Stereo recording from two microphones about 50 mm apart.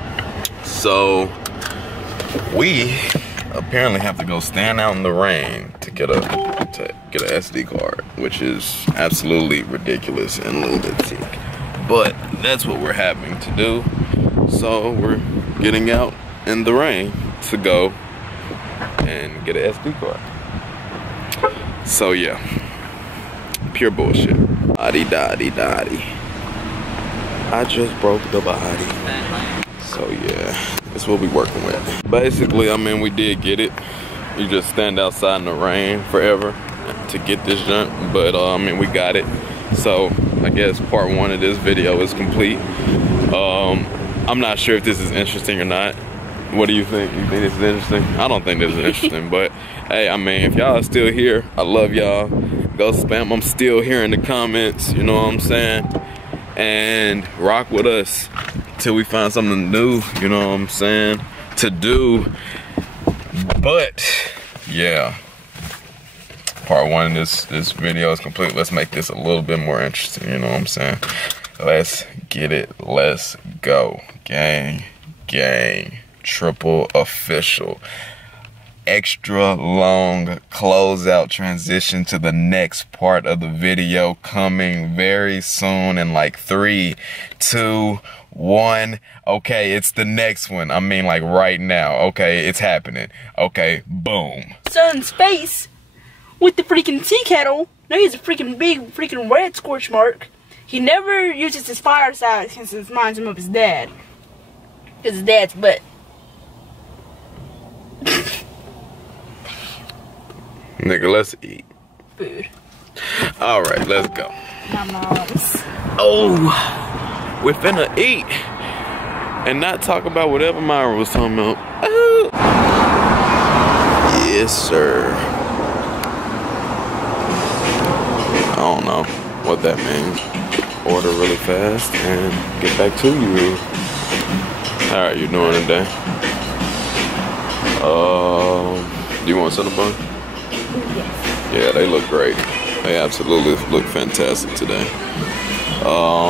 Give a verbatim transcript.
So we apparently have to go stand out in the rain to get a to get an S D card, which is absolutely ridiculous and lunatic. But that's what we're having to do. So we're getting out in the rain to go and get an S D card. So yeah, pure bullshit. Dotty dotty dotty. I just broke the body. So yeah, that's what we working with. Basically, I mean, we did get it. You just stand outside in the rain forever to get this junk, but uh, I mean, we got it. So I guess part one of this video is complete. Um, I'm not sure if this is interesting or not. What do you think? You think this is interesting? I don't think this is interesting, but hey, I mean, if y'all are still here, I love y'all. Go spam, I'm still here in the comments, you know what I'm saying? And rock with us till we find something new, you know what I'm saying, to do. But yeah, part one of this this video is complete. Let's make this a little bit more interesting, you know what I'm saying? Let's get it. Let's go. Gang, gang, triple official. Extra long closeout transition to the next part of the video coming very soon in like three, two, one. Okay, it's the next one. I mean, like right now. Okay, it's happening. Okay, boom. Son's face with the freaking tea kettle. Now he has a freaking big freaking red scorch mark. He never uses his fireside since it reminds him of his dad. Because his dad's butt. Nigga, let's eat. Food. Alright, let's go. Oh, we're finna eat. And not talk about whatever Myra was talking about. Oh. Yes, sir. I don't know what that means. Order really fast and get back to you. How are you doing today? Um, do you want Cinnabon? Yes. Yeah, they look great. They absolutely look fantastic today. Um,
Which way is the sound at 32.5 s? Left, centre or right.
Centre.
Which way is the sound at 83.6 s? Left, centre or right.
Centre.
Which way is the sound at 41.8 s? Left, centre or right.
Left.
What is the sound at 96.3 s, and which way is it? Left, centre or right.
A woman's voice, left.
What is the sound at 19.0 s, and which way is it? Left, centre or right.
Speech, centre.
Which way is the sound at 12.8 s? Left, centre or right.
Centre.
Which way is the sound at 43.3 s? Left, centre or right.
Centre.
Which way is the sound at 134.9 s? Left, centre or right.
Centre.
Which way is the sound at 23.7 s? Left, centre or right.
Centre.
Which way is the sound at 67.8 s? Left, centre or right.
Centre.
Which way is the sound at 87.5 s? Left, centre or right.
Centre.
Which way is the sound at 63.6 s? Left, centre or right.
Centre.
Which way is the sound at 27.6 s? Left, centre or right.
Left.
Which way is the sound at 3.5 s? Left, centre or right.
Centre.